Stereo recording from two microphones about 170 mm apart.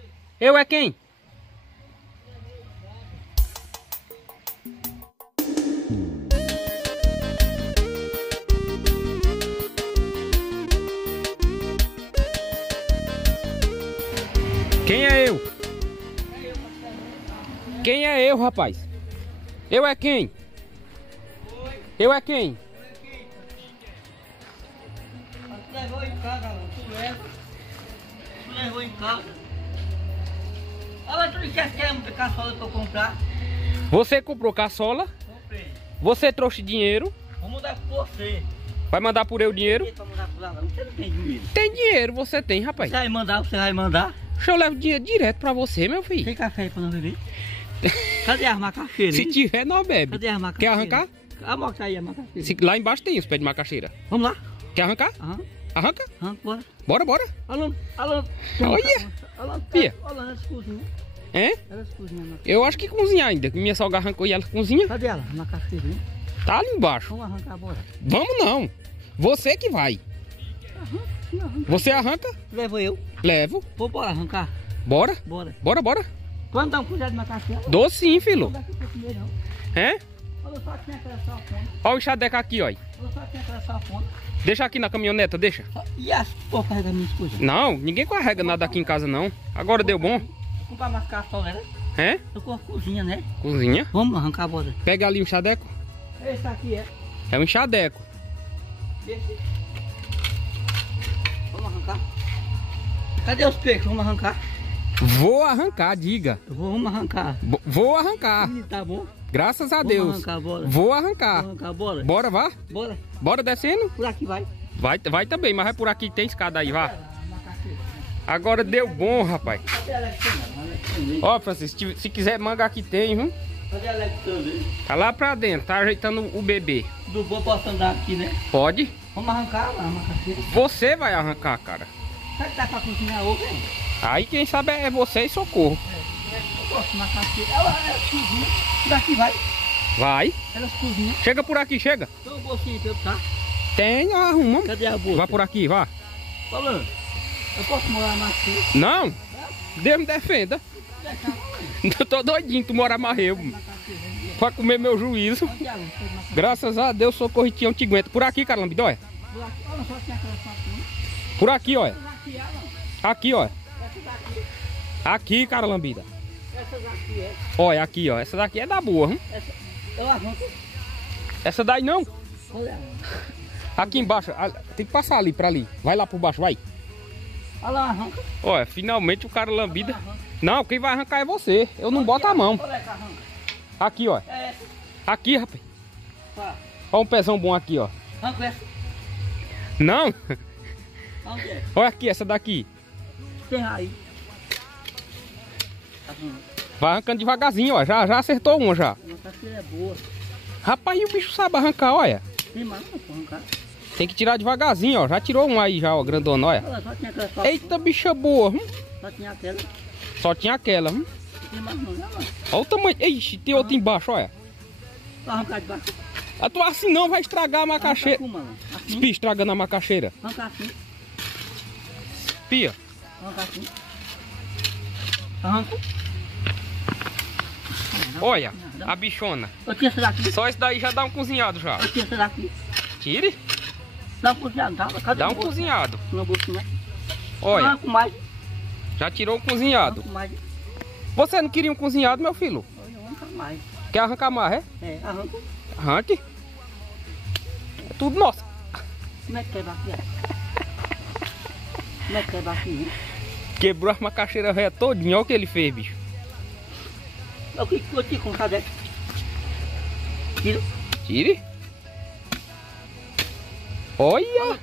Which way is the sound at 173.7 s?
20° left (ahead or behind).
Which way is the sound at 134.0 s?
20° left (ahead or behind).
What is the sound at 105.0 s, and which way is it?
Speech, 60° left (ahead or behind).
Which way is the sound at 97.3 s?
40° left (ahead or behind).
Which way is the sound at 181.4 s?
30° left (ahead or behind).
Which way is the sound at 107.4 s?
90° left.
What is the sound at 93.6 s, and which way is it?
Speech, 30° left (ahead or behind).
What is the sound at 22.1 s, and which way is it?
Speech, 25° left (ahead or behind).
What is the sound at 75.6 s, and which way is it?
Speech, 45° left (ahead or behind).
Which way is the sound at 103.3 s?
15° left (ahead or behind).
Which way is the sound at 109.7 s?
90° left.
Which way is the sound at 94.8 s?
65° left (ahead or behind).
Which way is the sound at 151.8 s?
35° left (ahead or behind).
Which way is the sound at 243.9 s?
15° left (ahead or behind).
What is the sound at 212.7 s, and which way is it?
Speech, 40° left (ahead or behind).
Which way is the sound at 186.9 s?
40° left (ahead or behind).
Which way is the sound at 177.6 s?
15° left (ahead or behind).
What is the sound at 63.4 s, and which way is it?
Speech, 35° left (ahead or behind).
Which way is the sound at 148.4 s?
25° left (ahead or behind).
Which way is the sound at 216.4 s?
40° left (ahead or behind).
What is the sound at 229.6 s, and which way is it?
Speech, centre (ahead or behind).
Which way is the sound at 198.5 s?
25° left (ahead or behind).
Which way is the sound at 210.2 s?
30° left (ahead or behind).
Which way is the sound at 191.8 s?
35° left (ahead or behind).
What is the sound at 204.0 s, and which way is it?
Speech, 30° left (ahead or behind).